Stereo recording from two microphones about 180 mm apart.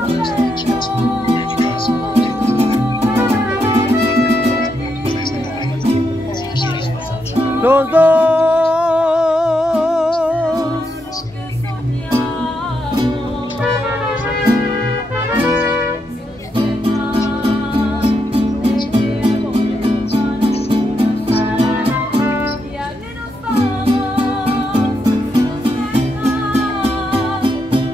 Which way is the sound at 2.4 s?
35° right (ahead or behind).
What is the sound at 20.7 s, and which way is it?
Music, 30° right (ahead or behind).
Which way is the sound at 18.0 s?
30° right (ahead or behind).